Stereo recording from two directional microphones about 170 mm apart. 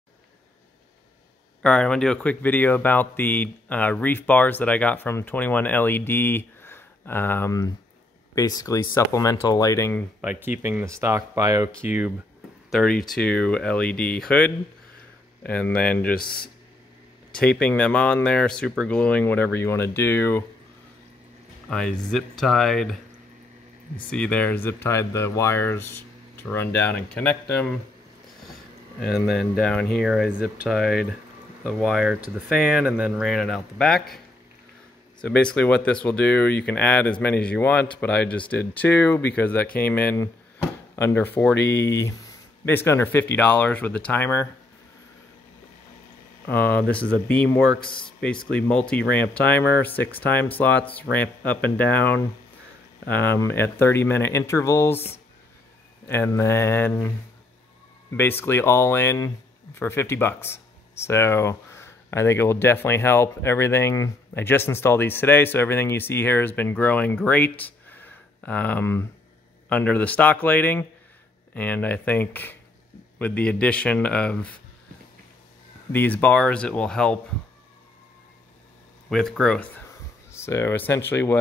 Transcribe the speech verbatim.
Alright, I'm going to do a quick video about the uh, reef bars that I got from twenty-one L E D. Um, basically supplemental lighting by keeping the stock BioCube thirty-two L E D hood and then just taping them on there, super gluing, whatever you want to do. I zip tied, you can see there, zip tied the wires to run down and connect them. And then down here I zip tied the wire to the fan and then ran it out the back. So basically what this will do, you can add as many as you want, but I just did two because that came in under forty, basically under fifty dollars with the timer. Uh, this is a Beamworks, basically multi-ramp timer, six time slots, ramp up and down um, at thirty minute intervals. And then basically all in for fifty bucks. So I think it will definitely help everything. I just installed these today, so everything you see here has been growing great um, under the stock lighting. And I think with the addition of these bars, it will help with growth. So essentially what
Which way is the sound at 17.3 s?
5° left (ahead or behind).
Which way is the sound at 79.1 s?
5° left (ahead or behind).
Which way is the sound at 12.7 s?
5° left (ahead or behind).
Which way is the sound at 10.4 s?
10° right (ahead or behind).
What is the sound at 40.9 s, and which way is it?
Speech, 15° left (ahead or behind).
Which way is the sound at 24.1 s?
5° left (ahead or behind).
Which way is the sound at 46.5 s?
10° left (ahead or behind).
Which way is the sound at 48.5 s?
5° left (ahead or behind).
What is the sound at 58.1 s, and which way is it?
Speech, 10° left (ahead or behind).